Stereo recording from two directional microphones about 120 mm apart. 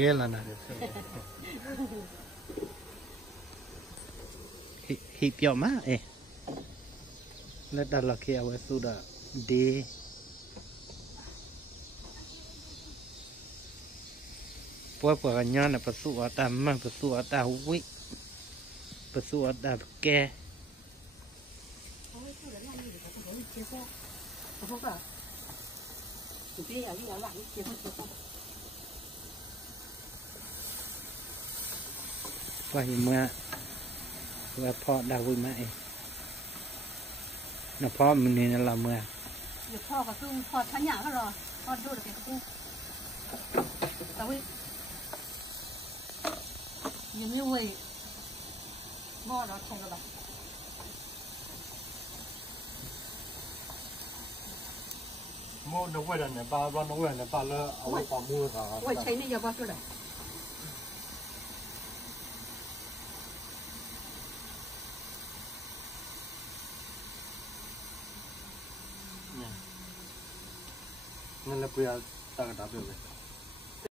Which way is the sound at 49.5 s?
30° right (ahead or behind).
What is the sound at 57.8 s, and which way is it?
Speech, 20° right (ahead or behind).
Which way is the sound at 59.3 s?
Centre (ahead or behind).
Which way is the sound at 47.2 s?
30° right (ahead or behind).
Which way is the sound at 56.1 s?
Centre (ahead or behind).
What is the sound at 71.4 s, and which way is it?
Speech, centre (ahead or behind).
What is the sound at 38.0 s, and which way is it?
Speech, centre (ahead or behind).